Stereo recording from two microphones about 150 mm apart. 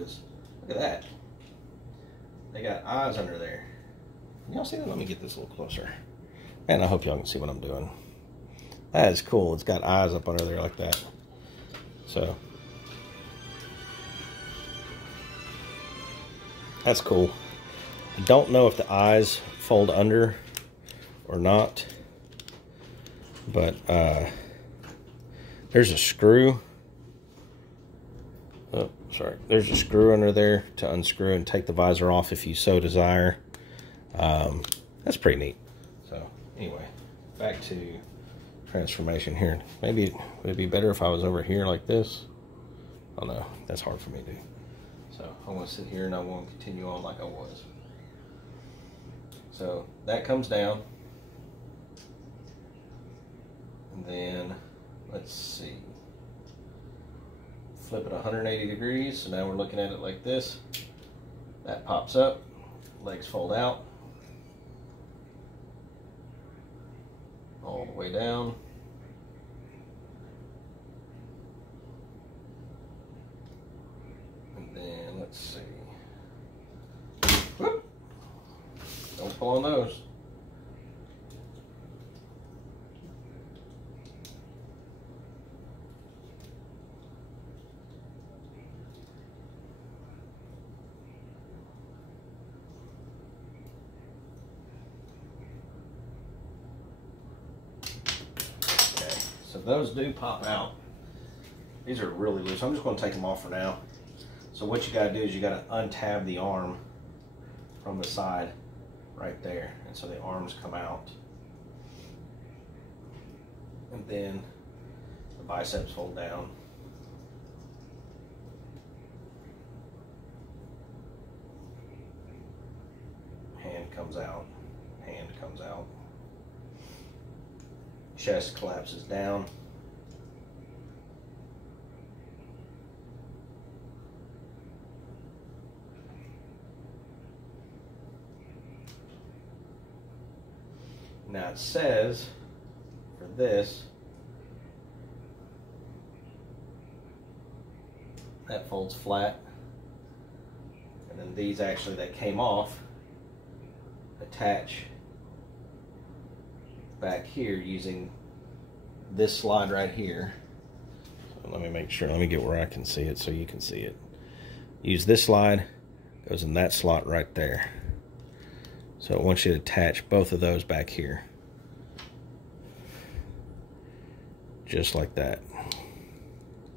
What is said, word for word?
Look at that. They got eyes under there. Y'all see that? Let me get this a little closer. And I hope y'all can see what I'm doing. That is cool. It's got eyes up under there like that. So that's cool. I don't know if the eyes fold under or not, but uh, there's a screw. Oh, sorry. There's a screw under there to unscrew and take the visor off if you so desire. Um, that's pretty neat. So anyway, back to transformation here. Maybe would it be better if I was over here like this? Oh no, that's hard for me to do. So I'm going to sit here and I want to continue on like I was. So that comes down. And then let's see. Flip it one hundred eighty degrees, so now we're looking at it like this. That pops up, legs fold out, all the way down. And then let's see. Whoop. Don't pull on those. So those do pop out. These are really loose. I'm just going to take them off for now. So what you got to do is you got to untab the arm from the side right there, and so the arms come out, and then the biceps fold down. Hand comes out. Hand comes out. Chest collapses down. Now it says for this that folds flat, and then these actually that came off attach back here using this slide right here. So let me make sure, let me get where I can see it so you can see it. Use this slide, goes in that slot right there. So I want you to attach both of those back here. Just like that.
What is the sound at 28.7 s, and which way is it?
Speech, 20° left (ahead or behind).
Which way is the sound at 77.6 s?
20° left (ahead or behind).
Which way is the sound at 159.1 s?
30° left (ahead or behind).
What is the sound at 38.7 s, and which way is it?
Speech, 80° left.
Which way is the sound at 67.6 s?
20° left (ahead or behind).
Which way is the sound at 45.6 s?
30° left (ahead or behind).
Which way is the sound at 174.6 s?
90° left.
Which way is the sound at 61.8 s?
20° left (ahead or behind).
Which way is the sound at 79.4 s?
15° left (ahead or behind).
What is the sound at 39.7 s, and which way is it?
Speech, 30° left (ahead or behind).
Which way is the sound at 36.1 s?
90° left.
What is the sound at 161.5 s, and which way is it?
Speech, 55° left (ahead or behind).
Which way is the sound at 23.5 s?
50° left (ahead or behind).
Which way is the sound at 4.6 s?
45° left (ahead or behind).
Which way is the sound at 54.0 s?
20° left (ahead or behind).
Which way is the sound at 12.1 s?
35° left (ahead or behind).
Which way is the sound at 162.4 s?
55° left (ahead or behind).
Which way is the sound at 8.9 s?
15° left (ahead or behind).